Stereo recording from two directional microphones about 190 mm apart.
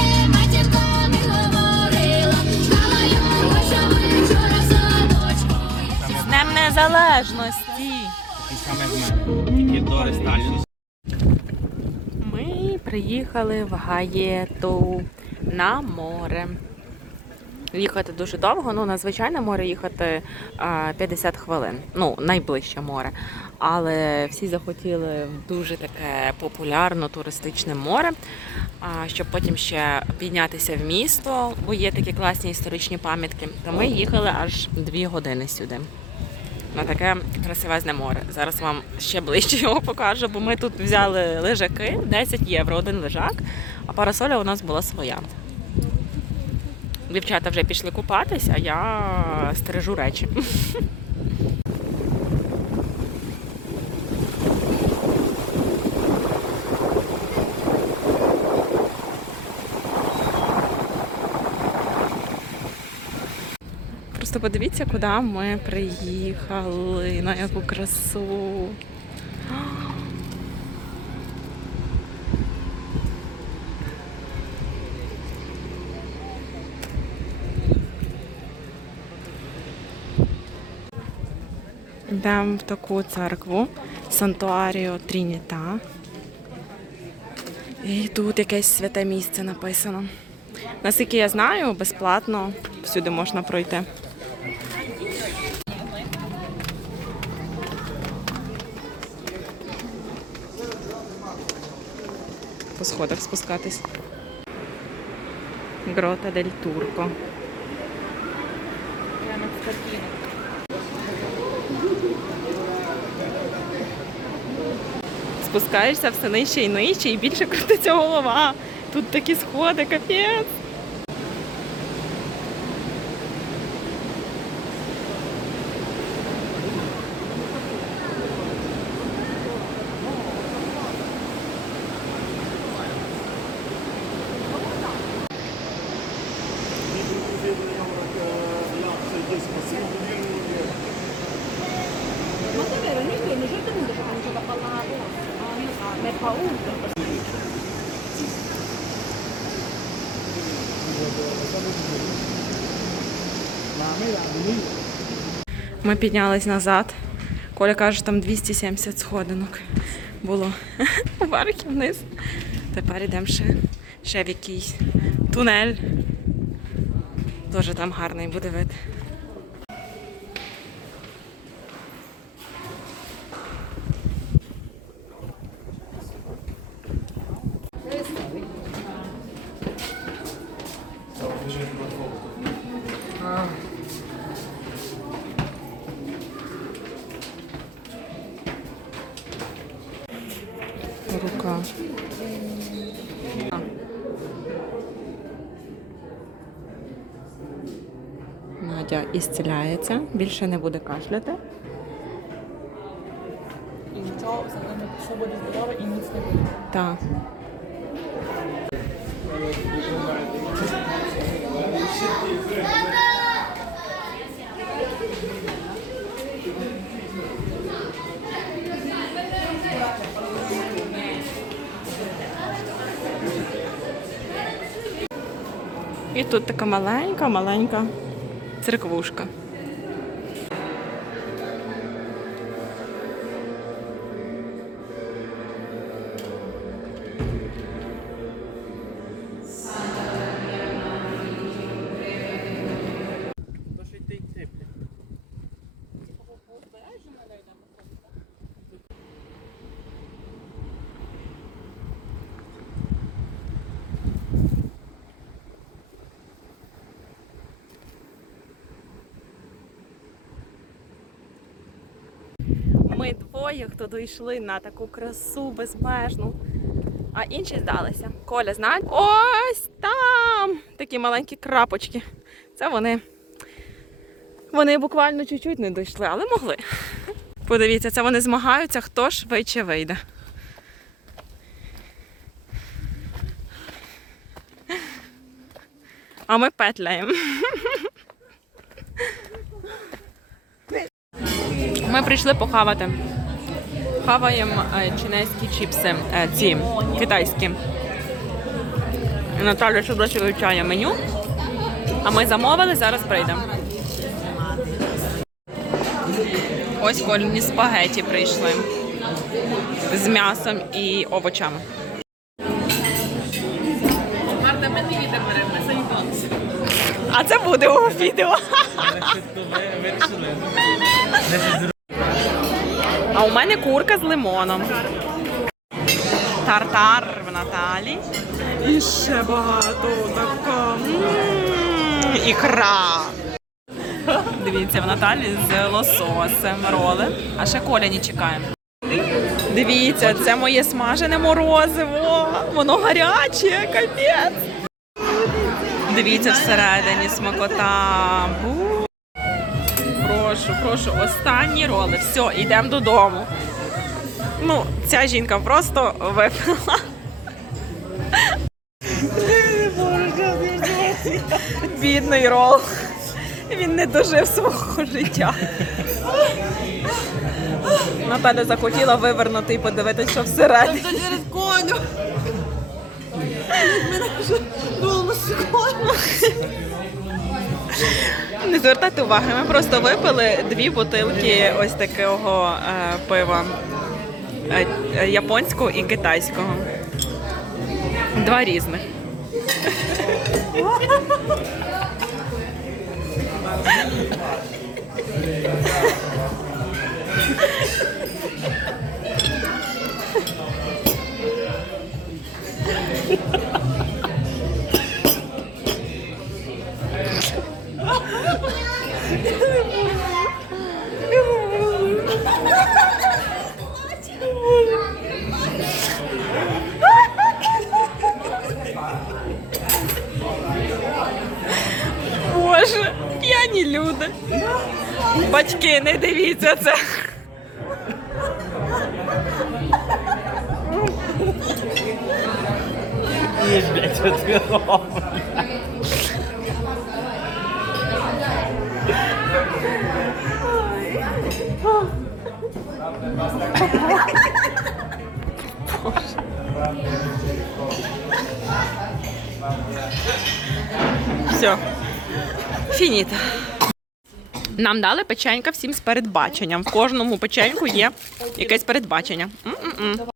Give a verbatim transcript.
З Днем Незалежності! Саме в мене, тільки до Сталіну. Ми приїхали в Гаєту на море. Їхати дуже довго, ну на звичайне море їхати а, п'ятдесят хвилин, ну найближче море. Але всі захотіли в дуже таке популярне туристичне море, а, щоб потім ще піднятися в місто, бо є такі класні історичні пам'ятки. То ми їхали аж дві години сюди. На таке красивезне море. Зараз вам ще ближче його покажу, бо ми тут взяли лежаки, десять євро один лежак, а парасоля у нас була своя. Дівчата вже пішли купатись, а я стережу речі. Просто подивіться, куди ми приїхали, на яку красу. Йдемо в таку церкву, Сантуаріо Трініта. І тут якесь святе місце написано. Наскільки я знаю, безплатно всюди можна пройти. По сходах спускатись. Грота дель Турко. Спускаєшся все нижче і нижче, і більше крутиться голова. Тут такі сходи, капець. Ми піднялись назад. Коля каже, там двісті сімдесят сходинок було вверх і вниз. Тепер йдемо ще, ще в якийсь тунель. Дуже там гарний буде вид. Рука. Надя ісціляється, більше не буде кашляти. І нічого, все буде здорово і ніц не буде. Так. І тут така маленька-маленька церквушка. Ми двоє, хто дійшли на таку красу безмежну, а інші здалися. Коля, знаєш? Ось там такі маленькі крапочки. Це вони. Вони буквально чуть-чуть не дійшли, але могли. Подивіться, це вони змагаються, хто швидше вийде. А ми петляємо. Ми прийшли похавати. Хаваємо чинезькі чіпси, ці китайські. Наталя ще досі вивчає меню. А ми замовили, зараз прийдемо. Ось Коліні спагеті прийшли. З м'ясом і овочами. Марта, ми не їдемо, ми заїбалися. А це буде у відео. А у мене курка з лимоном. Тартар в Наталі. І ще багато така. Ікра. Дивіться, в Наталі з лососем роли. А ще Коля не чекаємо. Дивіться, це моє смажене морозиво. Воно гаряче, капець. Дивіться, всередині смакота. Прошу, прошу, останні роли. Все, йдемо додому. Ну, ця жінка просто випила. Бідний рол. Він не дожив свого життя. Наталя захотіла вивернути і подивитися, що всередині. Це через Колю. Не звертайте уваги, ми просто випили дві бутилки ось такого е, пива е, японського і китайського. Два різних. Боже, п'яні люди. Батьки, не дивіться це. Блядь, що ти робиш? Все. Фініто. Нам дали печенька всім з передбаченням. В кожному печеньку є якесь передбачення. М-м-м.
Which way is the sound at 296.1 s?
15° left (ahead or behind).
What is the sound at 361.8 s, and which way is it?
Speech, 5° left (ahead or behind).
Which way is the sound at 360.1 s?
40° right (ahead or behind).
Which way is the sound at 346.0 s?
5° left (ahead or behind).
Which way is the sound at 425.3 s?
Centre (ahead or behind).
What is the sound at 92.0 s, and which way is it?
Speech, 15° left (ahead or behind).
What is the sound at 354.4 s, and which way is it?
Speech, centre (ahead or behind).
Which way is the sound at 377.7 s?
Centre (ahead or behind).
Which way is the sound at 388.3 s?
Centre (ahead or behind).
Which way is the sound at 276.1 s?
5° left (ahead or behind).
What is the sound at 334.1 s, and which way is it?
Speech, centre (ahead or behind).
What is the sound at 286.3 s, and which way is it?
Speech, 5° left (ahead or behind).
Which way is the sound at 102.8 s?
15° right (ahead or behind).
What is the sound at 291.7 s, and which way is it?
Speech, 5° left (ahead or behind).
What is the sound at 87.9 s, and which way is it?
Speech, 5° left (ahead or behind).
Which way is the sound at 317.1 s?
Centre (ahead or behind).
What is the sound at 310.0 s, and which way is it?
A woman's voice, centre (ahead or behind).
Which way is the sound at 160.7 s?
5° right (ahead or behind).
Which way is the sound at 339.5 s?
Centre (ahead or behind).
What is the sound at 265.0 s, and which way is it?
Speech, 15° right (ahead or behind).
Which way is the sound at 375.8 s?
Centre (ahead or behind).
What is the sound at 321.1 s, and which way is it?
Vehicle, centre (ahead or behind).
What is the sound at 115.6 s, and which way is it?
Speech, 5° right (ahead or behind).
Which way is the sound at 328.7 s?
15° right (ahead or behind).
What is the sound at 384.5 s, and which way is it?
Speech, centre (ahead or behind).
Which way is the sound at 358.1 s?
Centre (ahead or behind).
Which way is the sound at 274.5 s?
Centre (ahead or behind).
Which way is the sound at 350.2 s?
5° left (ahead or behind).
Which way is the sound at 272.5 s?
Centre (ahead or behind).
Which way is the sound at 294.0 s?
15° right (ahead or behind).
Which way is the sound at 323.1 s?
Centre (ahead or behind).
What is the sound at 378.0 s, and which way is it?
Speech, 15° left (ahead or behind).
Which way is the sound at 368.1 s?
5° left (ahead or behind).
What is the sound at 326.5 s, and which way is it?
Speech, 10° right (ahead or behind).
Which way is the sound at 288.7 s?
5° left (ahead or behind).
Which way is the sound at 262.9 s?
10° right (ahead or behind).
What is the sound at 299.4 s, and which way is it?
Speech, centre (ahead or behind).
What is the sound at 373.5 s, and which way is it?
Speech, 5° left (ahead or behind).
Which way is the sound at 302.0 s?
5° right (ahead or behind).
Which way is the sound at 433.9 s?
20° left (ahead or behind).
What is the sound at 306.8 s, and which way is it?
Speech, centre (ahead or behind).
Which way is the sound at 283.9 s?
Centre (ahead or behind).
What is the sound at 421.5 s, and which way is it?
Music, 10° left (ahead or behind).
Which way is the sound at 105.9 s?
Centre (ahead or behind).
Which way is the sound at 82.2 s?
5° left (ahead or behind).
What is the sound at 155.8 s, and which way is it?
A woman's voice, centre (ahead or behind).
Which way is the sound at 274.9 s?
10° right (ahead or behind).